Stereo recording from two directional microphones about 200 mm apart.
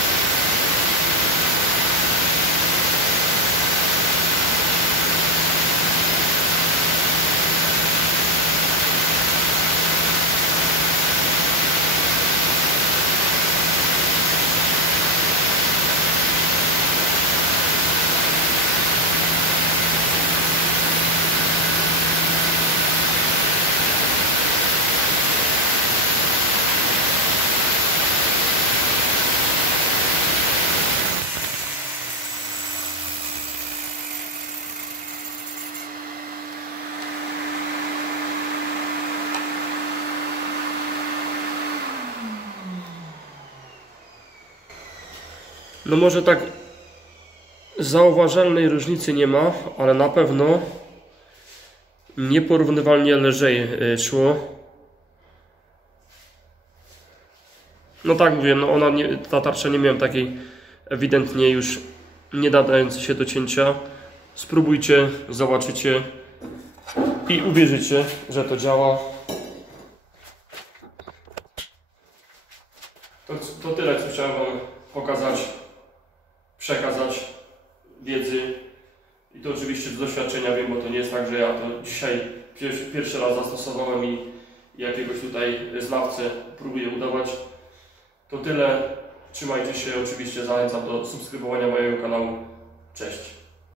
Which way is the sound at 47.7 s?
Centre (ahead or behind).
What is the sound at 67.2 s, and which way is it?
A man's voice, 10° left (ahead or behind).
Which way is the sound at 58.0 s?
Centre (ahead or behind).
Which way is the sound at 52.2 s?
Centre (ahead or behind).